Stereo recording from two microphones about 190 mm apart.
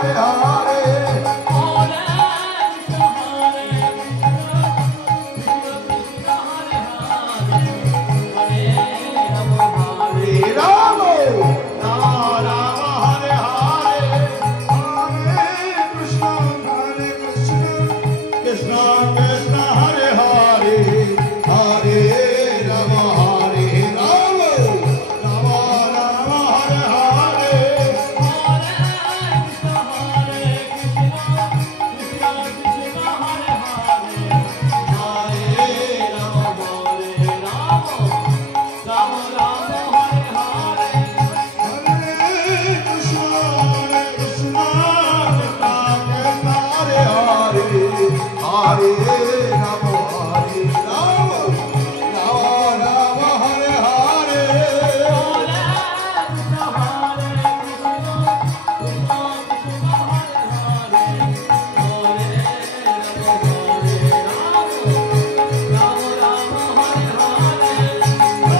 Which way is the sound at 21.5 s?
45° left (ahead or behind).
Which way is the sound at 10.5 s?
5° right (ahead or behind).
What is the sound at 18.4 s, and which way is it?
Music, 90° left.